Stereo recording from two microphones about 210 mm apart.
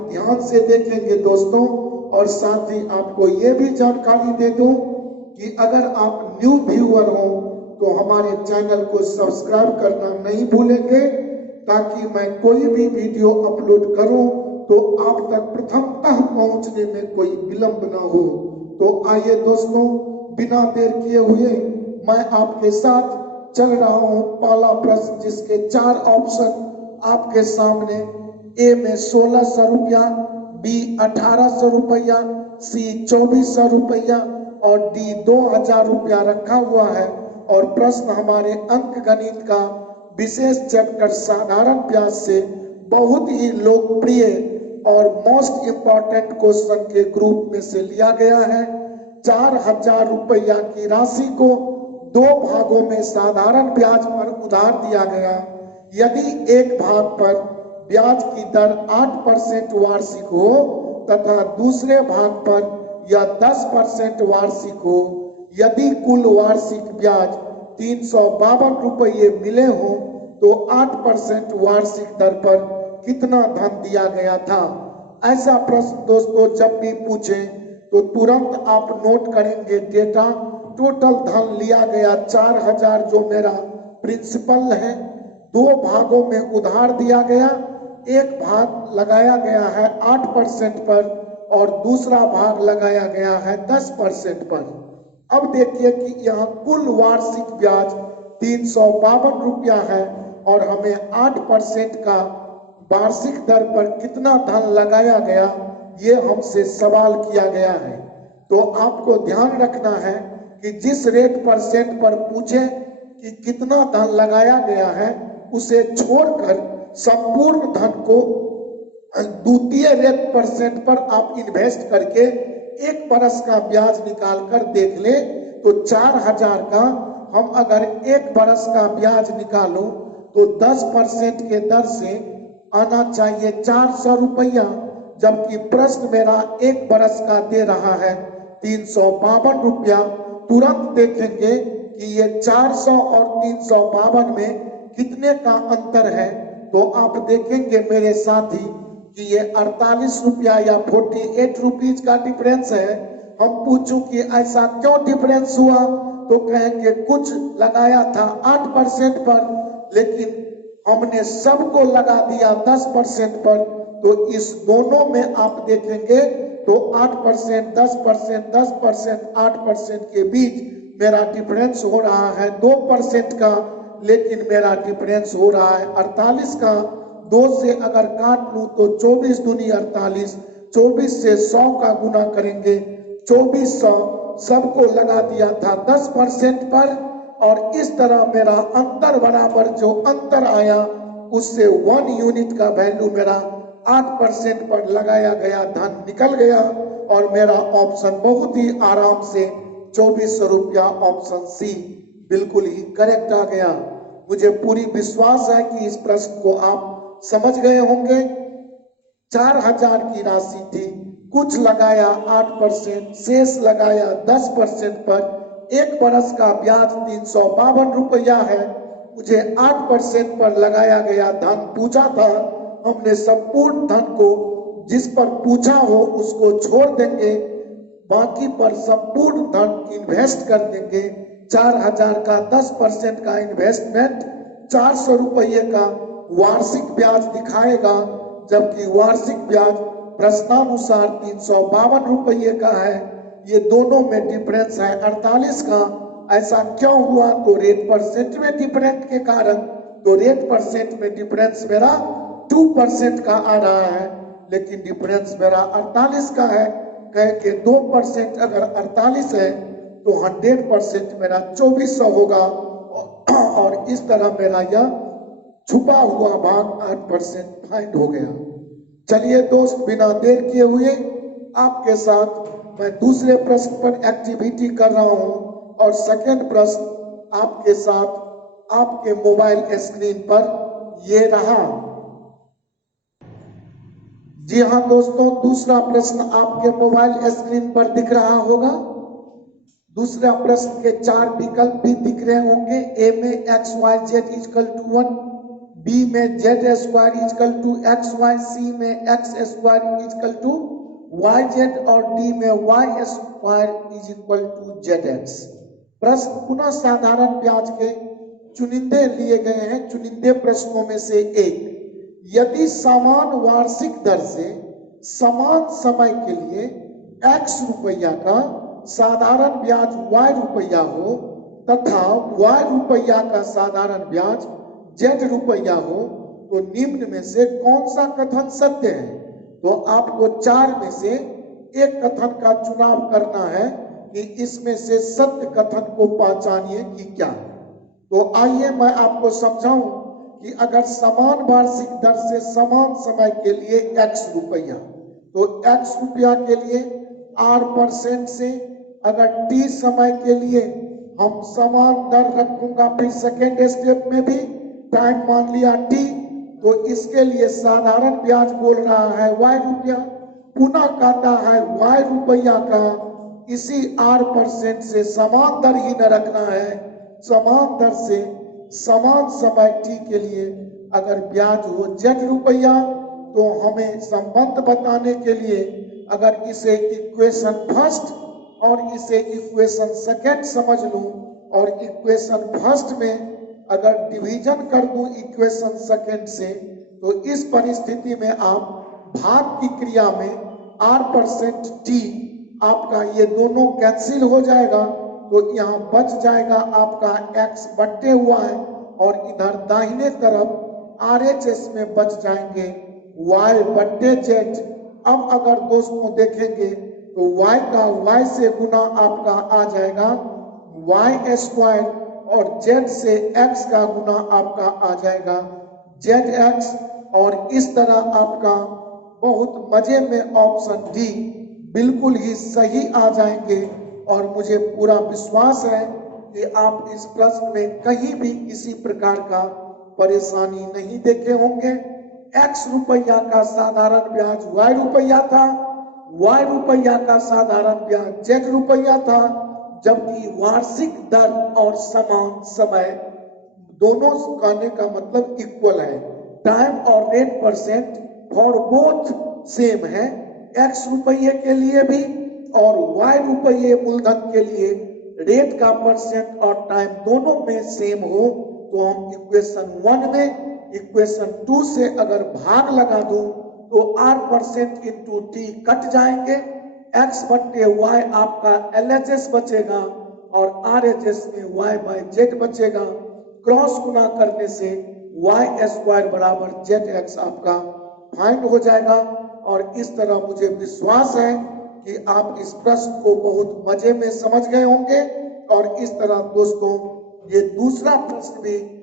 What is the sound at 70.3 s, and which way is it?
A man's voice, 50° right (ahead or behind).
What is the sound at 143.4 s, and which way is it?
Mantra, 50° right (ahead or behind).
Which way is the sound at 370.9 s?
50° right (ahead or behind).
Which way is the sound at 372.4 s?
50° right (ahead or behind).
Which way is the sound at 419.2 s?
45° right (ahead or behind).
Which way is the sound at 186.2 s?
50° right (ahead or behind).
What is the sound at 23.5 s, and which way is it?
A woman's voice, 50° right (ahead or behind).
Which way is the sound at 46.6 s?
50° right (ahead or behind).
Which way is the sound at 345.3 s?
50° right (ahead or behind).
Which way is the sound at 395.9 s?
50° right (ahead or behind).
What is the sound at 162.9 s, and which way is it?
A man's voice, 50° right (ahead or behind).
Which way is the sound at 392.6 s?
50° right (ahead or behind).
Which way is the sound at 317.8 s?
50° right (ahead or behind).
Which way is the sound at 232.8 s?
50° right (ahead or behind).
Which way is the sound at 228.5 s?
50° right (ahead or behind).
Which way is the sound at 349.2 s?
50° right (ahead or behind).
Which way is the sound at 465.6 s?
45° right (ahead or behind).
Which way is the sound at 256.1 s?
50° right (ahead or behind).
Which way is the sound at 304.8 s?
50° right (ahead or behind).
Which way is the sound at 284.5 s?
50° right (ahead or behind).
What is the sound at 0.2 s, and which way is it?
A man's voice, 50° right (ahead or behind).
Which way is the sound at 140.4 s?
50° right (ahead or behind).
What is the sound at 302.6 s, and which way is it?
A woman's voice, 50° right (ahead or behind).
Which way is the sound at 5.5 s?
50° right (ahead or behind).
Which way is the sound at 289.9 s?
45° right (ahead or behind).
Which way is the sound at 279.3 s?
50° right (ahead or behind).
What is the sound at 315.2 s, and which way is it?
A woman's voice, 50° right (ahead or behind).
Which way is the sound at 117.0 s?
45° right (ahead or behind).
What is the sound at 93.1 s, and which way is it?
A man's voice, 50° right (ahead or behind).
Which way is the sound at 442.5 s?
50° right (ahead or behind).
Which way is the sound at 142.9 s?
55° right (ahead or behind).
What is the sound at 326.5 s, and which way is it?
Speech, 50° right (ahead or behind).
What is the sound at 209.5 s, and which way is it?
A man's voice, 50° right (ahead or behind).